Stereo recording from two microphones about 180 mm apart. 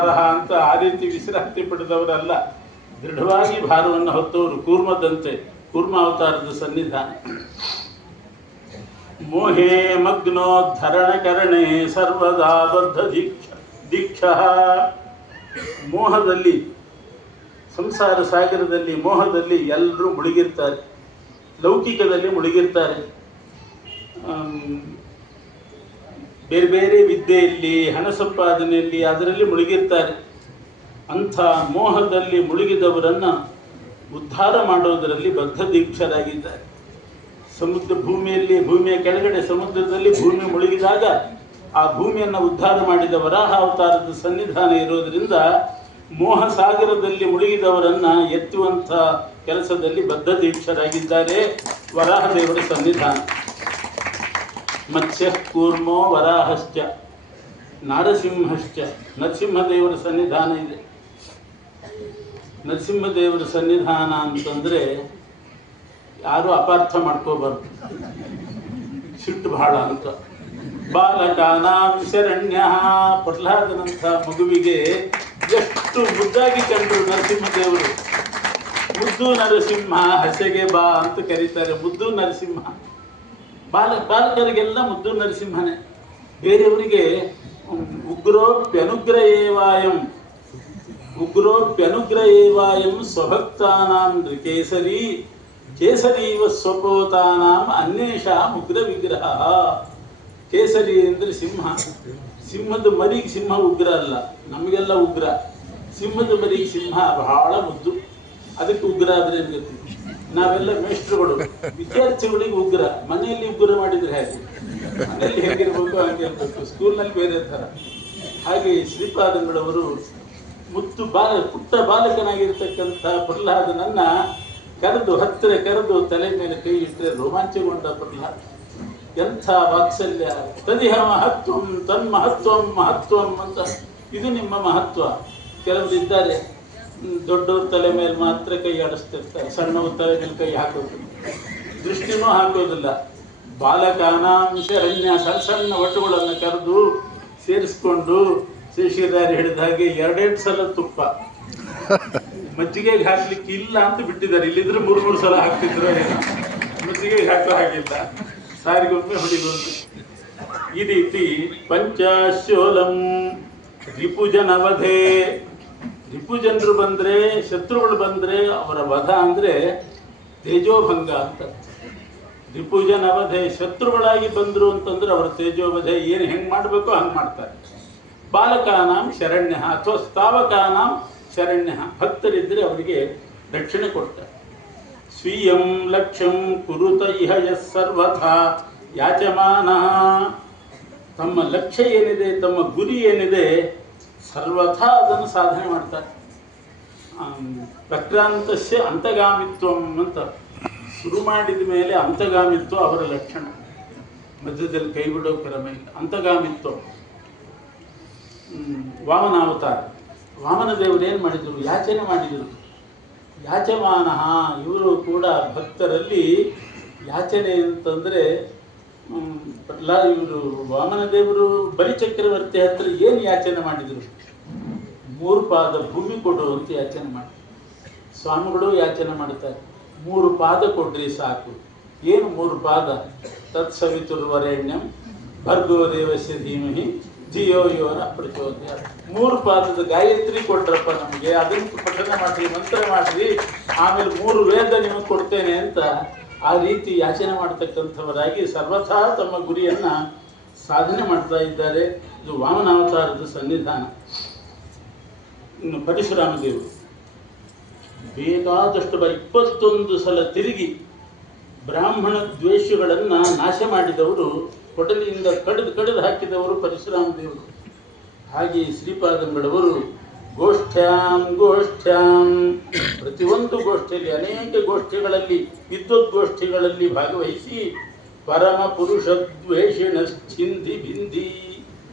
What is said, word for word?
ಅಂತ ಆ ರೀತಿ ವಿಶ್ರಾಂತಿ ಪಡೆದವರಲ್ಲ, ದೃಢವಾಗಿ ಭಾರವನ್ನು ಹೊತ್ತವರು ಕೂರ್ಮದಂತೆ, ಕೂರ್ಮ ಅವತಾರದ ಸನ್ನಿಧಾನ. ಮೋಹೇ ಮಗ್ನೋದ್ಧರಣಕರಣೆ ಸರ್ವದಾ ಬದ್ಧ ದೀಕ್ಷ ದೀಕ್ಷ ಮೋಹದಲ್ಲಿ, ಸಂಸಾರ ಸಾಗರದಲ್ಲಿ ಮೋಹದಲ್ಲಿ ಎಲ್ಲರೂ ಮುಳುಗಿರ್ತಾರೆ, ಲೌಕಿಕದಲ್ಲಿ ಮುಳುಗಿರ್ತಾರೆ. ಬೇರೆ ಬೇರೆ ವಿದ್ಯೆಯಲ್ಲಿ, ಹಣ ಸಂಪಾದನೆಯಲ್ಲಿ, ಅದರಲ್ಲಿ ಮುಳುಗಿರ್ತಾರೆ. ಅಂಥ ಮೋಹದಲ್ಲಿ ಮುಳುಗಿದವರನ್ನು ಉದ್ಧಾರ ಮಾಡೋದರಲ್ಲಿ ಬದ್ಧ ದೀಕ್ಷರಾಗಿದ್ದಾರೆ. ಸಮುದ್ರ ಭೂಮಿಯಲ್ಲಿ, ಭೂಮಿಯ ಕೆಳಗಡೆ ಸಮುದ್ರದಲ್ಲಿ ಭೂಮಿ ಮುಳುಗಿದಾಗ ಆ ಭೂಮಿಯನ್ನು ಉದ್ಧಾರ ಮಾಡಿದ ವರಾಹ ಅವತಾರದ ಸನ್ನಿಧಾನ ಇರೋದರಿಂದ ಮೋಹ ಸಾಗರದಲ್ಲಿ ಮುಳುಗಿದವರನ್ನು ಎತ್ತುವಂಥ ಕೆಲಸದಲ್ಲಿ ಬದ್ಧ ದೀಕ್ಷರಾಗಿದ್ದಾರೆ ವರಾಹದೇವರ ಸನ್ನಿಧಾನ. ಮತ್ಸ್ಯ ಕೂರ್ಮೋ ವರಾಹಶ್ಚ ನಾರಸಿಂಹಶ್ಚ, ನರಸಿಂಹದೇವರ ಸನ್ನಿಧಾನ ಇದೆ. ನರಸಿಂಹದೇವರ ಸನ್ನಿಧಾನ ಅಂತಂದರೆ ಯಾರೂ ಅಪಾರ್ಥ ಮಾಡ್ಕೋಬಾರ್ದು, ಸಿಟ್ಟು ಬಹಳ ಅಂತ. ಬಾಲಕಾನಾಂ ಶರಣ್ಯ, ಪ್ರಹ್ಲಾದನಂಥ ಮಗುವಿಗೆ ಎಷ್ಟು ಮುದ್ದಾಗಿ ಕಂಡರು ನರಸಿಂಹದೇವರು. ಮುದ್ದು ನರಸಿಂಹ ಹಸೆಗೆ ಬಾ ಅಂತ ಕರೀತಾರೆ, ಮುದ್ದು ನರಸಿಂಹ. ಬಾಲ ಬಾಲಕರಿಗೆಲ್ಲ ಮುದ್ದು ನರಸಿಂಹನೇ. ಬೇರೆಯವರಿಗೆ ಉಗ್ರೋಪ್ಯನುಗ್ರಹೇವಾಯಂ ಉಗ್ರೋಪ್ಯನುಗ್ರಹೇವಾಯಂ ಸ್ವಭಕ್ತಾನಾಂ ಕೇಸರಿ ಕೇಸರೀವ ಸ್ವಪೋತಾನಾಂ ಅನ್ಯೇಷಾಂ ಉಗ್ರ ವಿಗ್ರಹ. ಕೇಸರಿ ಅಂದರೆ ಸಿಂಹ. ಸಿಂಹದ ಮರಿಗೆ ಸಿಂಹ ಉಗ್ರ ಅಲ್ಲ, ನಮಗೆಲ್ಲ ಉಗ್ರ. ಸಿಂಹದ ಮರಿಗೆ ಸಿಂಹ ಬಹಳ ಮುದ್ದು, ಅದಕ್ಕೆ ಉಗ್ರ ಆದರೆ ಗತಿ. ನಾವೆಲ್ಲ ಮೇಷ್ಟ್ರುಗಳು, ವಿದ್ಯಾರ್ಥಿಗಳಿಗೆ ಉಗ್ರ. ಮನೆಯಲ್ಲಿ ಉಗ್ರ ಮಾಡಿದರೆ ಹೇಗೆ? ಮನೆಯಲ್ಲಿ ಹೇಗಿರ್ಬೇಕು ಹಾಗೆ ಇರಬೇಕು, ಸ್ಕೂಲ್ನಲ್ಲಿ ಬೇರೆ ಥರ. ಹಾಗೆ ಶ್ರೀಪಾದಂಗಳವರು ಮುತ್ತು ಬಾಲ ಪುಟ್ಟ ಬಾಲಕನಾಗಿರ್ತಕ್ಕಂಥ ಪ್ರಹ್ಲಾದನನ್ನು ಕರೆದು ಹತ್ತಿರ ಕರೆದು ತಲೆ ಮೇಲೆ ಕೈ ಇಟ್ಟರೆ ರೋಮಾಂಚಗೊಂಡ ಪ್ರಹ್ಲಾದ. ಎಂಥ ವಾತ್ಸಲ್ಯ! ತದಿಹ ಮಹತ್ವಂ ತನ್ಮಹತ್ವಂ ಮಹತ್ವಂ ಅಂತ, ಇದು ನಿಮ್ಮ ಮಹತ್ವ. ಕೆಲವರು ಇದ್ದಾರೆ, ದೊಡ್ಡವ್ರ ತಲೆ ಮೇಲೆ ಮಾತ್ರ ಕೈ ಆಡಿಸ್ತಿರ್ತಾರೆ, ಸಣ್ಣವ್ರ ತಲೆ ಮೇಲೆ ಕೈ ಹಾಕೋದಿಲ್ಲ, ದೃಷ್ಟಿನೂ ಹಾಕೋದಿಲ್ಲ. ಬಾಲಕಾನಾಂ ಶರಣ್ಯ, ಸಣ್ಣ ಸಣ್ಣ ಒಟ್ಟುಗಳನ್ನು ಕರೆದು ಸೇರಿಸ್ಕೊಂಡು ಶೇಷಿರಾರಿ ಹಿಡಿದ ಹಾಗೆ ಎರಡೆರಡು ಸಲ ತುಪ್ಪ ಮಜ್ಜಿಗೆಗೆ ಹಾಕ್ಲಿಕ್ಕೆ ಇಲ್ಲ ಅಂತ ಬಿಟ್ಟಿದ್ದಾರೆ. ಇಲ್ಲಿದ್ರೆ ಮೂರು ಮೂರು ಸಲ ಹಾಕ್ತಿದ್ರು, ಮಜ್ಜಿಗೆಗೆ ಹಾಕೋ ಹಾಗಿಲ್ಲ, ಸಾರಿಗೊಮ್ಮೆ ಹೊಡಿಗೊಂಡು. ಈ ರೀತಿ ಪಂಚಾಶೋಲಂ ರಿಪುಜನವಧೆ, ರಿಪುಜನರು ಬಂದರೆ, ಶತ್ರುಗಳು ಬಂದರೆ ಅವರ ವಧ ಅಂದರೆ ತೇಜೋಭಂಗ ಅಂತ. ರಿಪುಜನವಧೆ, ಶತ್ರುಗಳಾಗಿ ಬಂದರು ಅಂತಂದ್ರೆ ಅವರ ತೇಜೋವಧೆ ಏನು ಹೆಂಗೆ ಮಾಡಬೇಕೋ ಹಂಗೆ ಮಾಡ್ತಾರೆ. ಬಾಲಕಾನಾಂ ಶರಣ್ಯ ಅಥವಾ ಸ್ಥಾವಕಾನಾಂ ಶರಣ್ಯ, ಭಕ್ತರಿದ್ದರೆ ಅವರಿಗೆ ರಕ್ಷಣೆ ಕೊಡ್ತಾರೆ. ಸ್ವೀಯಂ ಲಕ್ಷ್ಯಂ ಕುರುತ ಇಹ ಯಸ್ ಸರ್ವಥಾ ಯಾಚಮಾನ, ತಮ್ಮ ಲಕ್ಷ್ಯ ಏನಿದೆ, ತಮ್ಮ ಗುರಿ ಏನಿದೆ, ಸರ್ವಥಾ ಅದನ್ನು ಸಾಧನೆ ಮಾಡ್ತಾರೆ. ಪ್ರಕ್ರಾಂತಸ್ಯ ಅಂತಗಾಮಿತ್ವಂ ಅಂತ, ಶುರು ಮಾಡಿದ ಮೇಲೆ ಅಂತಗಾಮಿತ್ವ ಅವರ ಲಕ್ಷಣ, ಮಧ್ಯದಲ್ಲಿ ಕೈ ಬಿಡೋ ಕ್ರಮ ಇಲ್ಲ. ಅಂತಗಾಮಿತ್ವ. ವಾಮನಾವತಾರ, ವಾಮನ ದೇವರು ಏನು ಮಾಡಿದರು? ಯಾಚನೆ ಮಾಡಿದರು. ಯಾಚಮಾನ, ಇವರು ಕೂಡ ಭಕ್ತರಲ್ಲಿ ಯಾಚನೆ ಅಂತಂದರೆ, ಇವರು ವಾಮನ ದೇವರು ಬಲಿಚಕ್ರವರ್ತಿ ಹತ್ರ ಏನು ಯಾಚನೆ ಮಾಡಿದರು? ಮೂರು ಪಾದ ಭೂಮಿ ಕೊಡು ಅಂತ ಯಾಚನೆ ಮಾಡಿ. ಸ್ವಾಮಿಗಳು ಯಾಚನೆ ಮಾಡ್ತಾರೆ, ಮೂರು ಪಾದ ಕೊಡ್ರಿ ಸಾಕು. ಏನು ಮೂರು ಪಾದ? ತತ್ಸವಿತುರ್ವರೆಣ್ಯಂ ಭರ್ಗೋ ದೇವಸ್ಯ ಧೀಮಹಿ ಧಿಯೋ ಯೋನ ಪ್ರಚೋದಯ. ಮೂರು ಪಾದದ ಗಾಯತ್ರಿ ಕೊಟ್ರಪ್ಪ ನಮಗೆ, ಅದನ್ನು ಪಠನ ಮಾಡಿರಿ, ಮಂತ್ರ ಮಾಡಿರಿ, ಆಮೇಲೆ ಮೂರು ವೇದ ನಿಮಗೆ ಕೊಡ್ತೇನೆ ಅಂತ ಆ ರೀತಿ ಯಾಚನೆ ಮಾಡ್ತಕ್ಕಂಥವರಾಗಿ ಸರ್ವಥಾ ತಮ್ಮ ಗುರಿಯನ್ನು ಸಾಧನೆ ಮಾಡ್ತಾ ಇದ್ದಾರೆ. ಇದು ವಾಮನಾವತಾರದ ಸನ್ನಿಧಾನ. ಇನ್ನು ಪರಶುರಾಮ ದೇವರು ಬೇಕಾದಷ್ಟು ಬ ಇಪ್ಪತ್ತೊಂದು ಸಲ ತಿರುಗಿ ಬ್ರಾಹ್ಮಣ ದ್ವೇಷಗಳನ್ನು ನಾಶ ಮಾಡಿದವರು, ಕೊಡಲಿಯಿಂದ ಕಡಿದು ಕಡಿದು ಹಾಕಿದವರು ಪರಶುರಾಮ ದೇವರು. ಹಾಗೆ ಶ್ರೀಪಾದಂಗಳವರು ಗೋಷ್ಠ್ಯಾಂ ಗೋಷ್ಠ್ಯಾಂ, ಪ್ರತಿಯೊಂದು ಗೋಷ್ಠಿಯಲ್ಲಿ, ಅನೇಕ ಗೋಷ್ಠಿಗಳಲ್ಲಿ, ವಿದ್ವದ್ಗೋಷ್ಠಿಗಳಲ್ಲಿ ಭಾಗವಹಿಸಿ ಪರಮ ಪುರುಷ ದ್ವೇಷಿಣಶ್ಚಿಂಧಿ ಬಿಂಧಿ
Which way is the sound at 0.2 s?
35° left (ahead or behind).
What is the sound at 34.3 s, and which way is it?
A man's voice, 35° left (ahead or behind).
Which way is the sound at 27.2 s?
35° left (ahead or behind).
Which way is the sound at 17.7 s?
15° left (ahead or behind).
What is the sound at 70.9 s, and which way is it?
Speech, 35° left (ahead or behind).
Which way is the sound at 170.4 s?
30° left (ahead or behind).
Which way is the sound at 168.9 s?
30° left (ahead or behind).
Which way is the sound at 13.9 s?
25° left (ahead or behind).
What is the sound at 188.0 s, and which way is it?
Speech, 30° left (ahead or behind).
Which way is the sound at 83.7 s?
35° left (ahead or behind).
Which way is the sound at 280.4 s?
30° left (ahead or behind).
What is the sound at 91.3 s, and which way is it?
Speech, 30° left (ahead or behind).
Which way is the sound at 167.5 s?
30° left (ahead or behind).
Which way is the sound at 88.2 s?
25° left (ahead or behind).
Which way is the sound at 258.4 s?
40° left (ahead or behind).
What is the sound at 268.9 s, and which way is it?
Music, 25° left (ahead or behind).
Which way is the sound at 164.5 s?
30° left (ahead or behind).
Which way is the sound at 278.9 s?
25° left (ahead or behind).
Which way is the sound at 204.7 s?
35° left (ahead or behind).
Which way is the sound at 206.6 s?
40° left (ahead or behind).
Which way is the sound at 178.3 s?
30° left (ahead or behind).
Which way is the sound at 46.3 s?
35° left (ahead or behind).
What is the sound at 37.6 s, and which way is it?
A man's voice, 30° left (ahead or behind).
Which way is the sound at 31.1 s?
35° left (ahead or behind).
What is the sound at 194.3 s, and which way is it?
Speech, 30° left (ahead or behind).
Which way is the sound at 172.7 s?
35° left (ahead or behind).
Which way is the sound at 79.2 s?
35° left (ahead or behind).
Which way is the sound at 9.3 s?
35° left (ahead or behind).